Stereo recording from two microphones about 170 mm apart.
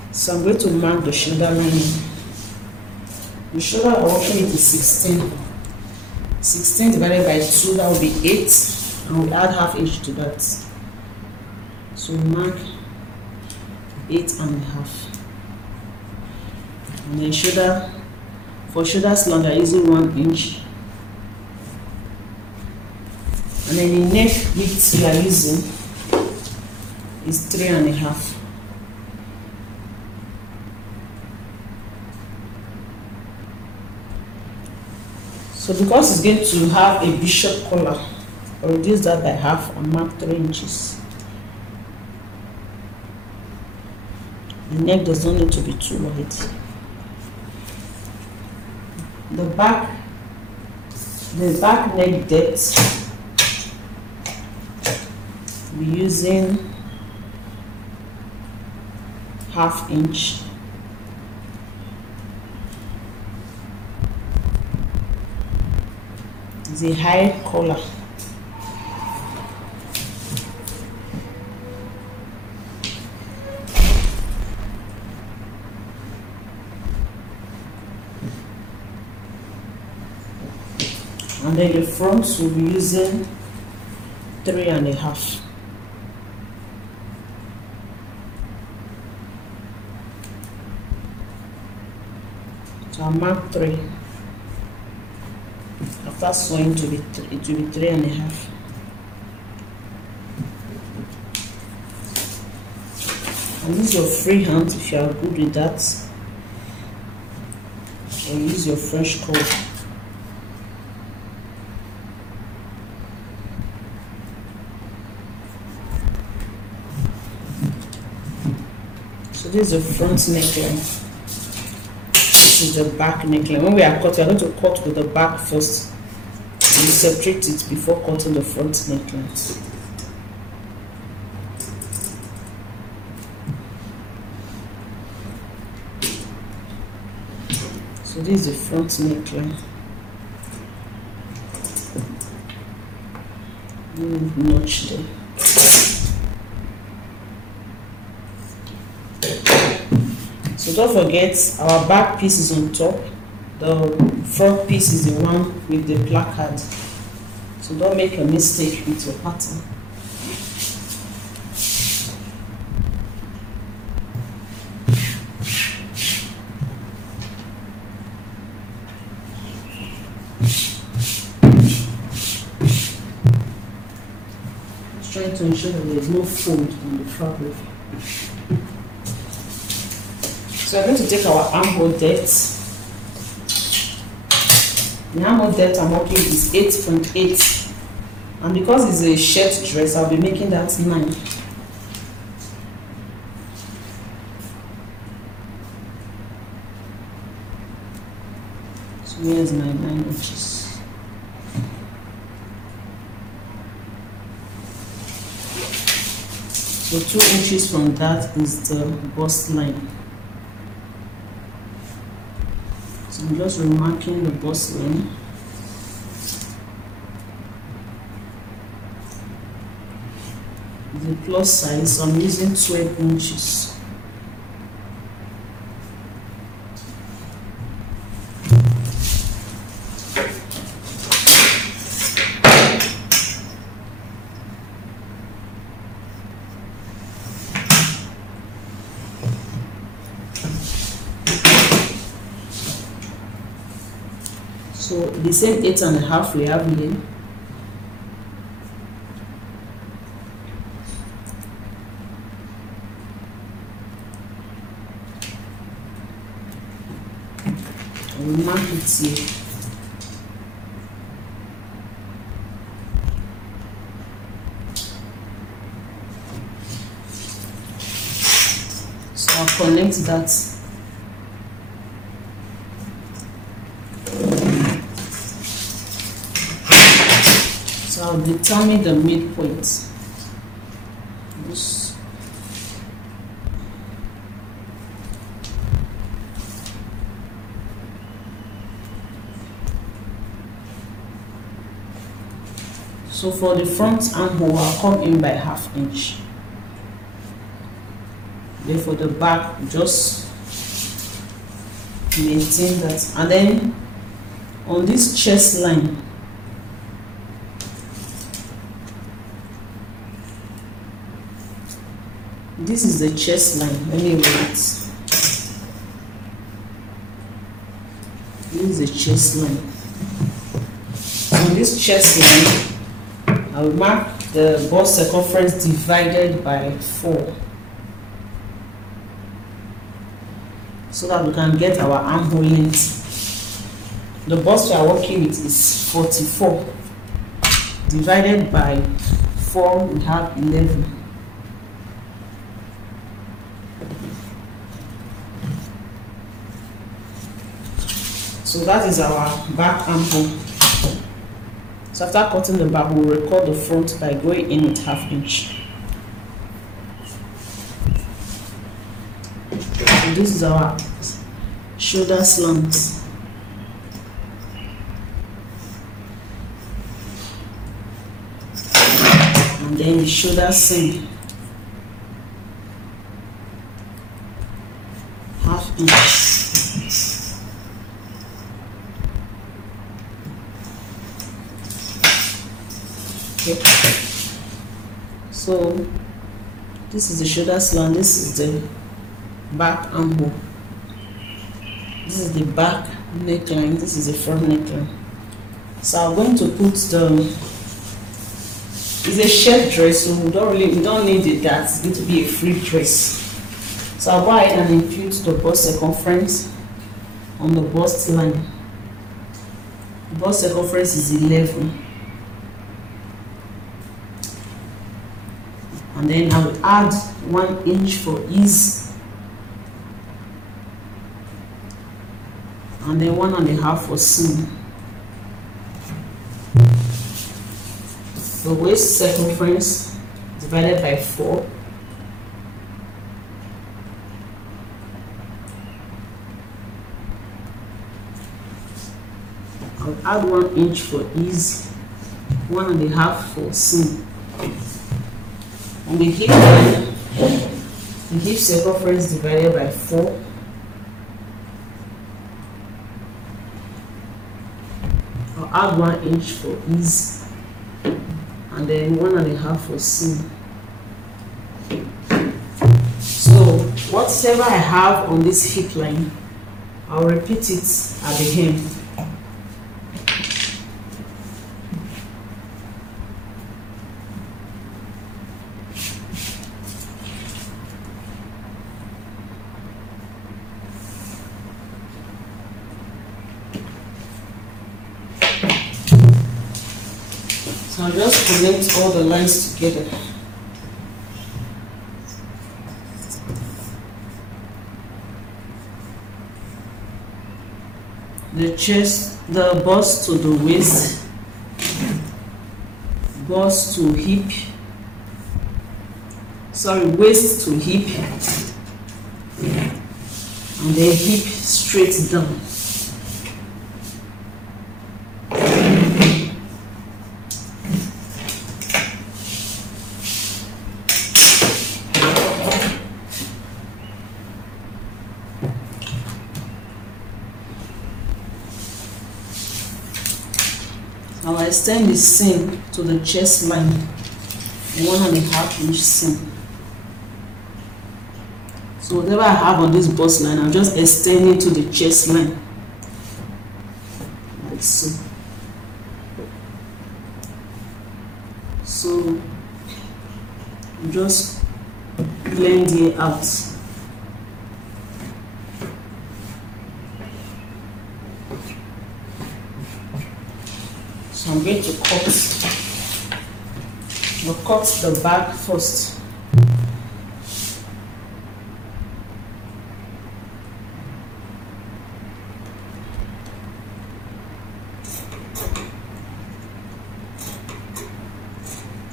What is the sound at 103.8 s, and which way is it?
Speech, 40° left (ahead or behind).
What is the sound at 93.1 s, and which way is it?
Speech, 35° left (ahead or behind).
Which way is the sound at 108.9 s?
40° left (ahead or behind).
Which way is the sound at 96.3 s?
40° left (ahead or behind).